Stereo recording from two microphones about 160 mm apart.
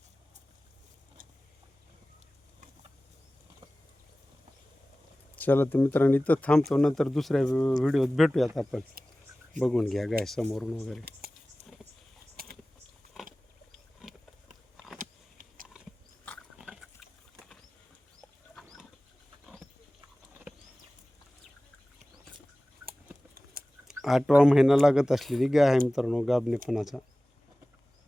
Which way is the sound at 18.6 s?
Centre (ahead or behind).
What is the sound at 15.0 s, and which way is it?
Vehicle, 55° right (ahead or behind).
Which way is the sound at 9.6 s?
Centre (ahead or behind).